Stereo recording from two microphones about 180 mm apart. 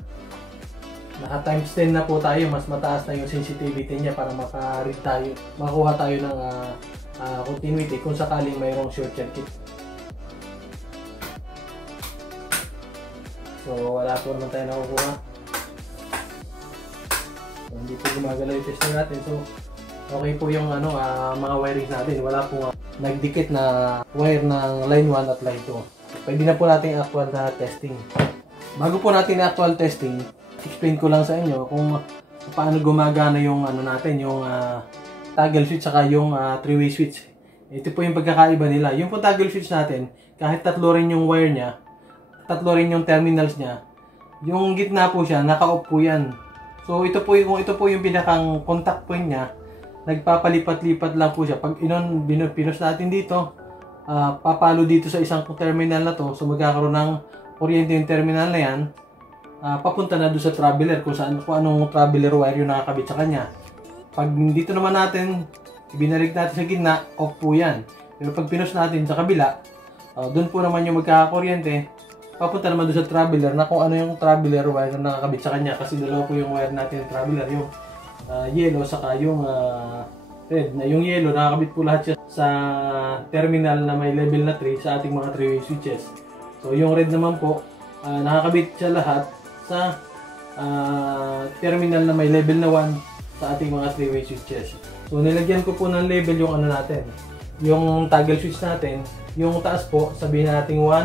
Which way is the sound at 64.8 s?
10° right (ahead or behind).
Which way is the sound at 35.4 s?
15° right (ahead or behind).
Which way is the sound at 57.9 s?
15° right (ahead or behind).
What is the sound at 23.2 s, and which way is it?
Speech, 20° right (ahead or behind).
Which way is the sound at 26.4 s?
15° right (ahead or behind).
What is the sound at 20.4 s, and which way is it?
Speech, centre (ahead or behind).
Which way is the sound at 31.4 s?
Centre (ahead or behind).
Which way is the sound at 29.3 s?
20° right (ahead or behind).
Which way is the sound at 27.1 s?
Centre (ahead or behind).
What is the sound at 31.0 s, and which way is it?
Speech, 15° right (ahead or behind).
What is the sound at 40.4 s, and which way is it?
Speech, 10° right (ahead or behind).